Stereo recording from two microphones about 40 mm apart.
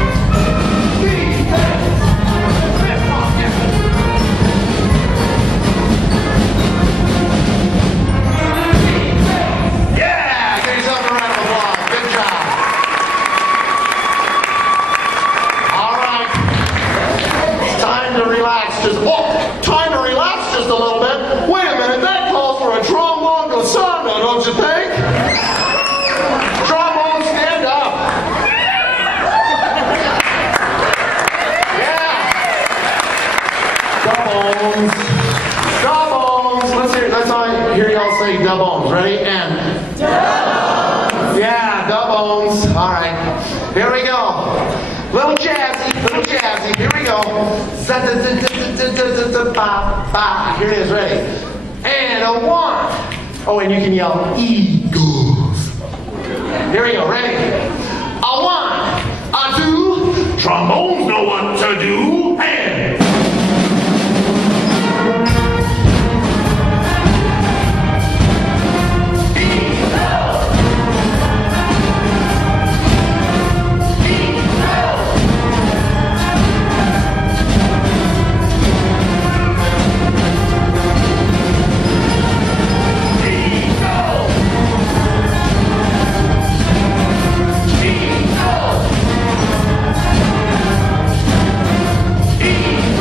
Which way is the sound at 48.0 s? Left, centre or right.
Left.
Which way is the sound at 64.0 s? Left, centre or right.
Centre.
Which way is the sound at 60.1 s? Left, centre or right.
Left.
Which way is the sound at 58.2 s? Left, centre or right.
Left.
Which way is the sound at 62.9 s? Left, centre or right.
Centre.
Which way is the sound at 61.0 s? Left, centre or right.
Left.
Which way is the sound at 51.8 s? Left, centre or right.
Left.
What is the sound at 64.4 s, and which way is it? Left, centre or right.
Music, centre.